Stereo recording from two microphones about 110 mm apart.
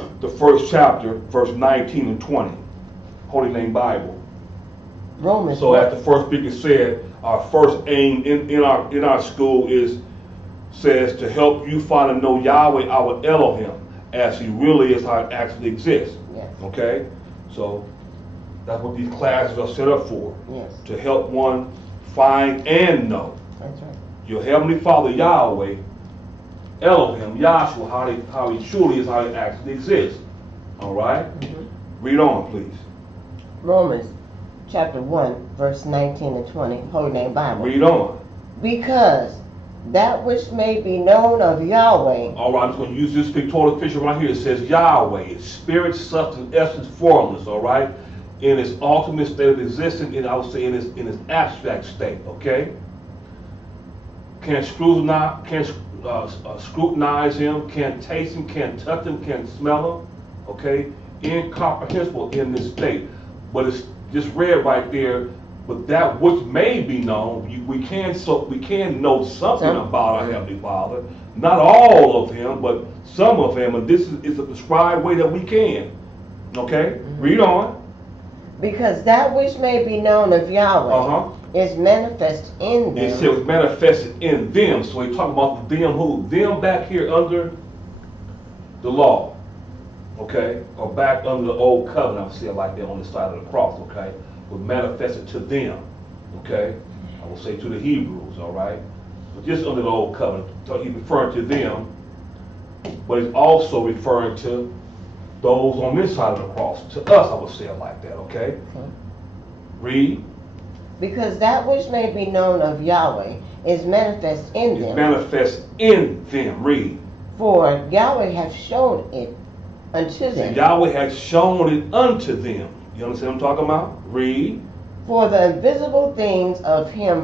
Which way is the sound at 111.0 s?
40° right (ahead or behind).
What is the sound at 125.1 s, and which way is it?
Speech, 40° right (ahead or behind).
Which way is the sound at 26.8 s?
5° left (ahead or behind).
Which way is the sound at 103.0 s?
5° left (ahead or behind).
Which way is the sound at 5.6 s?
Centre (ahead or behind).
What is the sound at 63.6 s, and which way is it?
A man's voice, 5° left (ahead or behind).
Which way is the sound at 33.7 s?
40° right (ahead or behind).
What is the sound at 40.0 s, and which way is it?
Speech, 40° right (ahead or behind).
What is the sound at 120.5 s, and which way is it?
A man's voice, 5° left (ahead or behind).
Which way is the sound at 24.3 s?
5° left (ahead or behind).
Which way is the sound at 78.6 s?
40° right (ahead or behind).